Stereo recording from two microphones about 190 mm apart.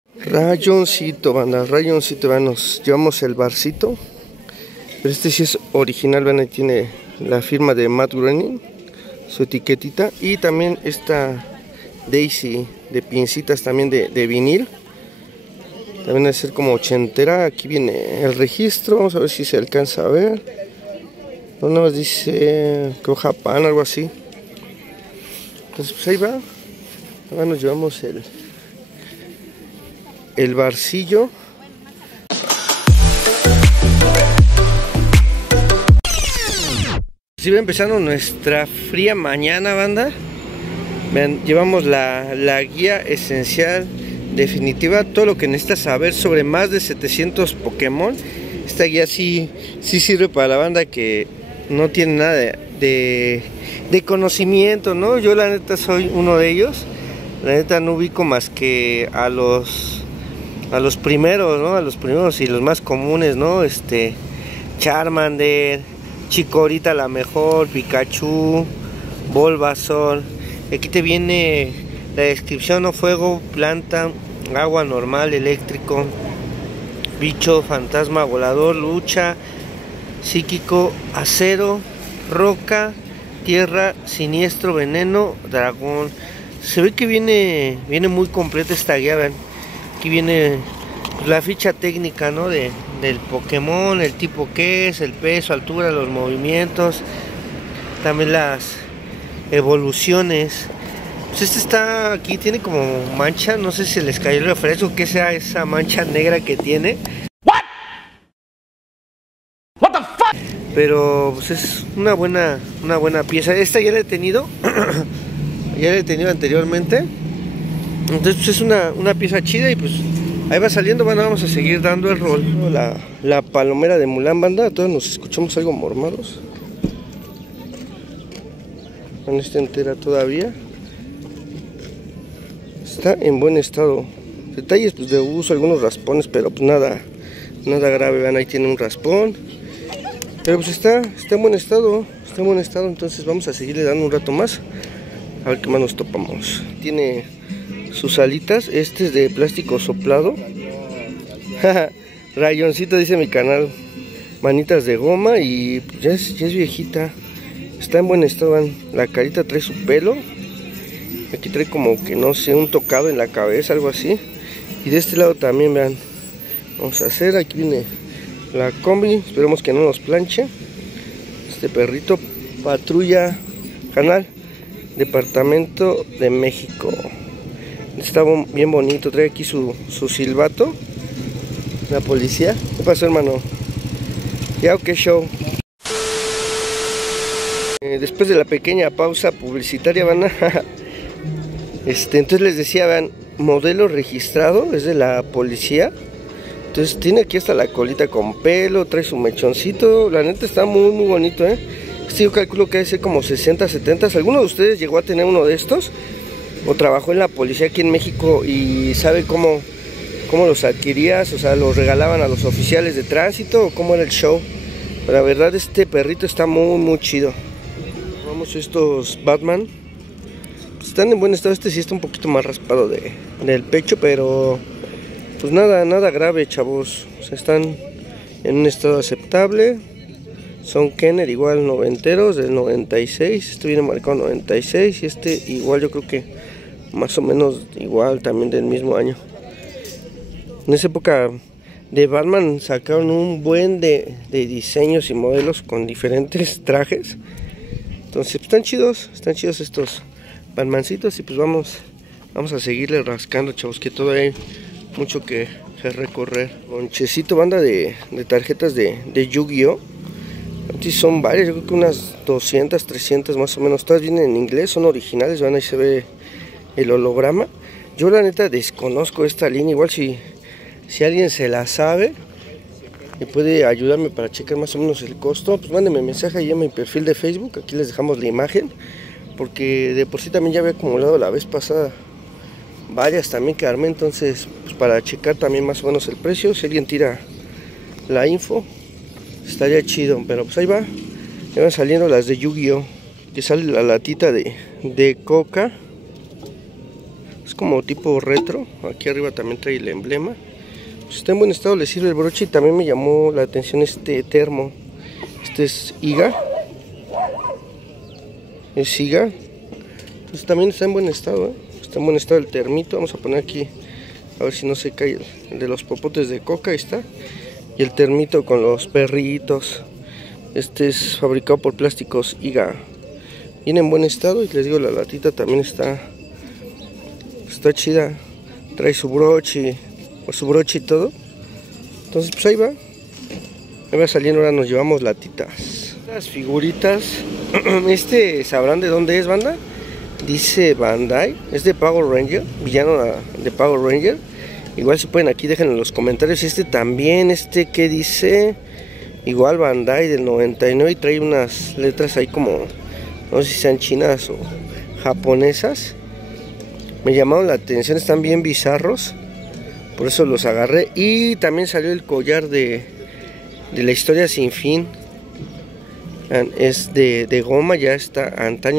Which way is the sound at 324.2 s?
35° left (ahead or behind).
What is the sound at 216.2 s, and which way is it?
Speech, 15° left (ahead or behind).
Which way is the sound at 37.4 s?
15° left (ahead or behind).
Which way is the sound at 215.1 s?
5° left (ahead or behind).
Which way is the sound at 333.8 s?
5° left (ahead or behind).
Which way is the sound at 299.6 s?
5° right (ahead or behind).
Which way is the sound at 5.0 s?
25° left (ahead or behind).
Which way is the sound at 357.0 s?
15° left (ahead or behind).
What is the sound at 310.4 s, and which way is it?
Speech, 10° left (ahead or behind).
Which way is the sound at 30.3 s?
10° left (ahead or behind).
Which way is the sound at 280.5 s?
15° left (ahead or behind).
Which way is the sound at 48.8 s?
20° left (ahead or behind).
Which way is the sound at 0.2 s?
15° left (ahead or behind).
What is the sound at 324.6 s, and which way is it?
Speech, 15° left (ahead or behind).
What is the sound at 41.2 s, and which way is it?
Speech, 10° left (ahead or behind).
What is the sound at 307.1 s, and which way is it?
Dog, 40° right (ahead or behind).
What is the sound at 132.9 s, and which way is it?
Speech, 15° left (ahead or behind).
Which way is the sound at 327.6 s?
15° left (ahead or behind).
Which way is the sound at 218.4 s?
10° left (ahead or behind).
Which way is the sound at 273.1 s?
20° left (ahead or behind).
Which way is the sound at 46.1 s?
10° left (ahead or behind).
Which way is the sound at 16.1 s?
15° left (ahead or behind).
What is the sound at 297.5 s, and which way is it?
Speech, 10° left (ahead or behind).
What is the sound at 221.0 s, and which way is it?
Speech, 15° left (ahead or behind).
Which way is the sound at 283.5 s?
10° left (ahead or behind).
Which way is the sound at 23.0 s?
10° left (ahead or behind).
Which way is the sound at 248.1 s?
10° left (ahead or behind).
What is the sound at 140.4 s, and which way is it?
Speech, 20° left (ahead or behind).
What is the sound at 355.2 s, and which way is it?
Speech, 15° left (ahead or behind).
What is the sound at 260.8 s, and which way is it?
Speech, 10° left (ahead or behind).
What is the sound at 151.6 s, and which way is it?
A man's voice, centre (ahead or behind).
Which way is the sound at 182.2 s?
20° left (ahead or behind).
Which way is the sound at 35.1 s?
Centre (ahead or behind).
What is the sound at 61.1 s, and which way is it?
Speech, 5° left (ahead or behind).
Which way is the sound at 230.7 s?
10° left (ahead or behind).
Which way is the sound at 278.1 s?
10° left (ahead or behind).